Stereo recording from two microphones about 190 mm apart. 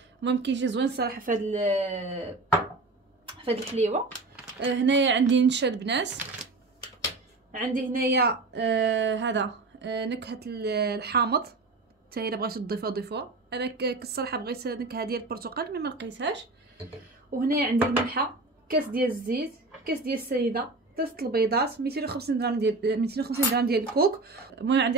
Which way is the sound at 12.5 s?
55° right (ahead or behind).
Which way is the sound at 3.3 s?
30° right (ahead or behind).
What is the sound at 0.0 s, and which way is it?
A woman's voice, 70° right (ahead or behind).